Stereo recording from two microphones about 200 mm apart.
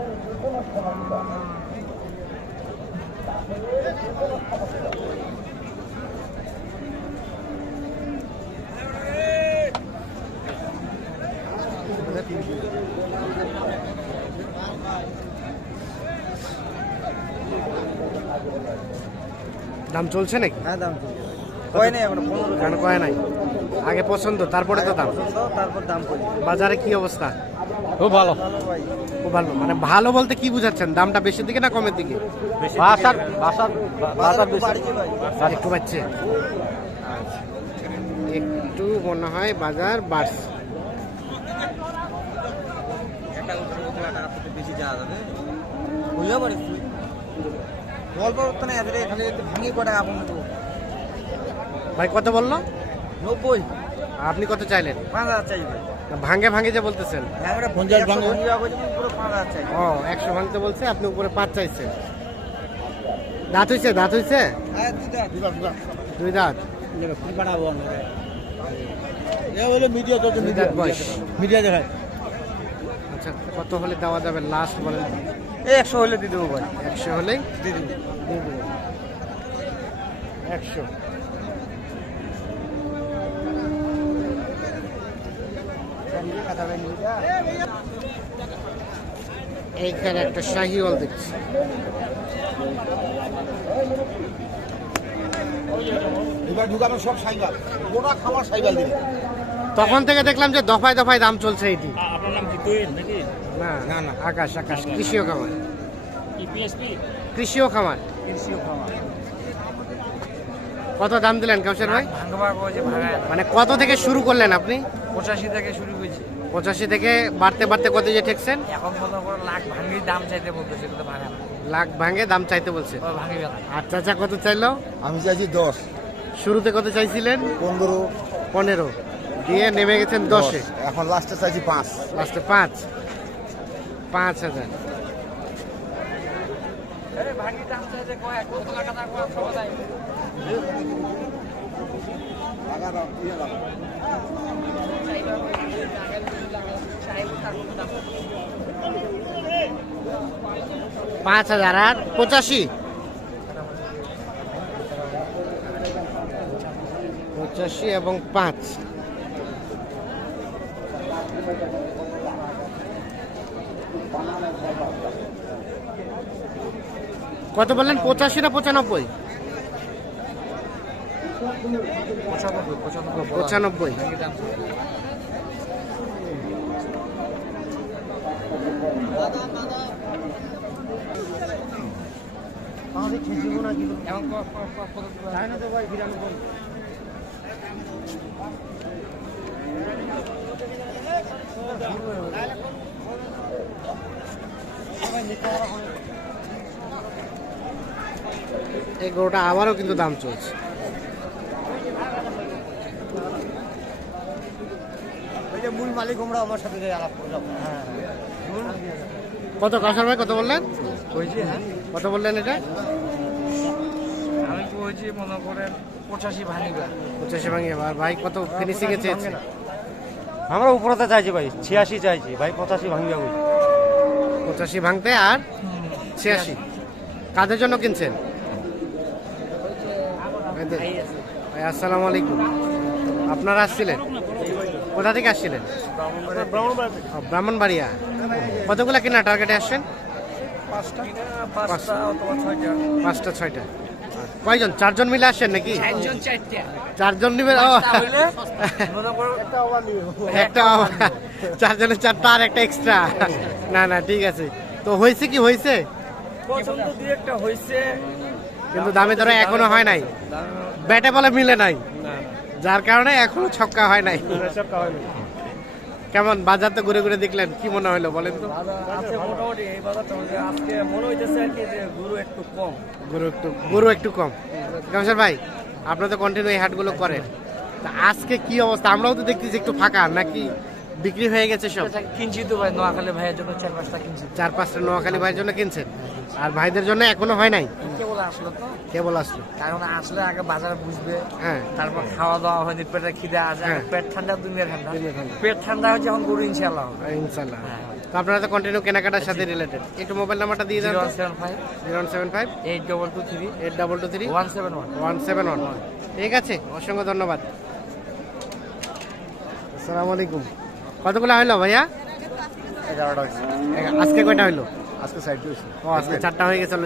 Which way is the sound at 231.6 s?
Centre (ahead or behind).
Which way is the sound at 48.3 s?
20° right (ahead or behind).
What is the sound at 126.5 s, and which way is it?
A man's voice, 5° right (ahead or behind).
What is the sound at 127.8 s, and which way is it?
A man's voice, 20° right (ahead or behind).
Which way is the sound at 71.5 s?
60° right (ahead or behind).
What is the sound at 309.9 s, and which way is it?
A man's voice, 15° right (ahead or behind).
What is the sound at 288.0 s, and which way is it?
Speech, 20° right (ahead or behind).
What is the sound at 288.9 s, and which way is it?
A man's voice, centre (ahead or behind).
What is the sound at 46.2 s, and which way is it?
Speech, 25° right (ahead or behind).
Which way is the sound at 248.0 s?
20° right (ahead or behind).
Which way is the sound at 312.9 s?
15° right (ahead or behind).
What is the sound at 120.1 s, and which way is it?
Speech, 10° right (ahead or behind).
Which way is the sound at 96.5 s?
35° right (ahead or behind).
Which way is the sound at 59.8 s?
Centre (ahead or behind).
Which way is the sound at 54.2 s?
Centre (ahead or behind).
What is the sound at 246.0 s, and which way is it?
Speech, 50° right (ahead or behind).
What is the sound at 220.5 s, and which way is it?
A man's voice, centre (ahead or behind).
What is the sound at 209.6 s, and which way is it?
A man's voice, 10° right (ahead or behind).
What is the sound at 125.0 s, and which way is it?
A man's voice, 20° right (ahead or behind).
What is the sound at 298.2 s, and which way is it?
A man's voice, centre (ahead or behind).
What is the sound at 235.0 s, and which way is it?
A man's voice, centre (ahead or behind).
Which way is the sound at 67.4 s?
35° right (ahead or behind).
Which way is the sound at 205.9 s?
Centre (ahead or behind).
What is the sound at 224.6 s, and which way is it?
A man's voice, centre (ahead or behind).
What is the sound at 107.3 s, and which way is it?
A man's voice, 5° left (ahead or behind).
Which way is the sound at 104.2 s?
10° left (ahead or behind).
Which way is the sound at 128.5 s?
Centre (ahead or behind).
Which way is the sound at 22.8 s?
5° left (ahead or behind).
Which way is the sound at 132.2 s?
5° left (ahead or behind).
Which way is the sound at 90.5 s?
5° left (ahead or behind).